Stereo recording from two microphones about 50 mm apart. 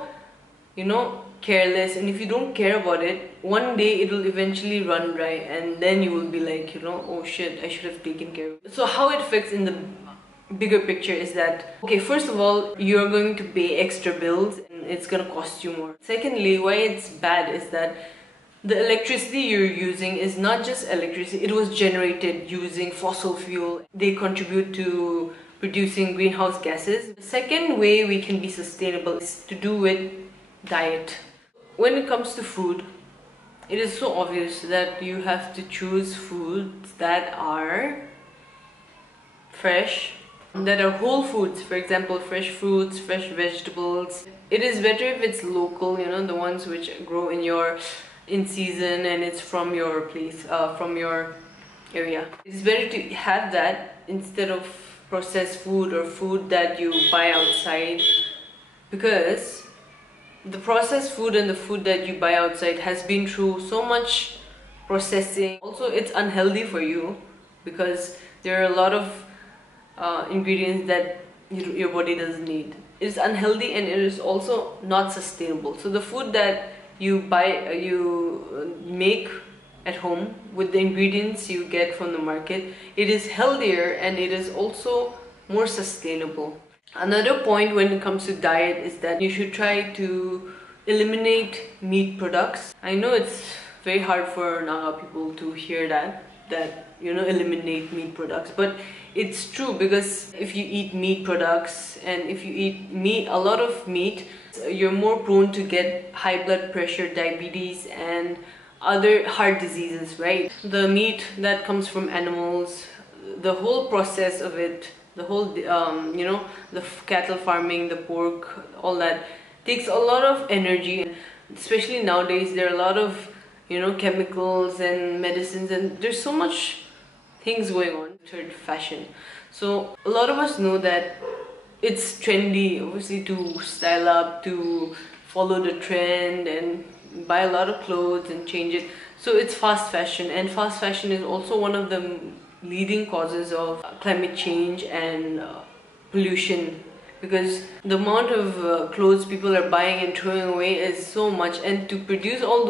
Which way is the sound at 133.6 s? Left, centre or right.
Right.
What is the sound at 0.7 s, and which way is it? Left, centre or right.
A woman's voice, centre.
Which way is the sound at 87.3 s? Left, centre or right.
Centre.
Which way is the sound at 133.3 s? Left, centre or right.
Right.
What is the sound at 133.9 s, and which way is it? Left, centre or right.
Speech, centre.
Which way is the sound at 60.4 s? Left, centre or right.
Centre.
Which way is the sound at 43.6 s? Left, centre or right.
Centre.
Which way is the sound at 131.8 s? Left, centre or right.
Centre.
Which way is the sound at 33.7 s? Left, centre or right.
Centre.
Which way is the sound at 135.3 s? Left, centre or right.
Centre.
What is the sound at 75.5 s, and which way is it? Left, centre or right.
A woman's voice, centre.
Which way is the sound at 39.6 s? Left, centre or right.
Centre.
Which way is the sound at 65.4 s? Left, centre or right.
Centre.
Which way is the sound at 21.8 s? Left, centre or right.
Centre.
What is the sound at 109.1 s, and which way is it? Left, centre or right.
Speech, centre.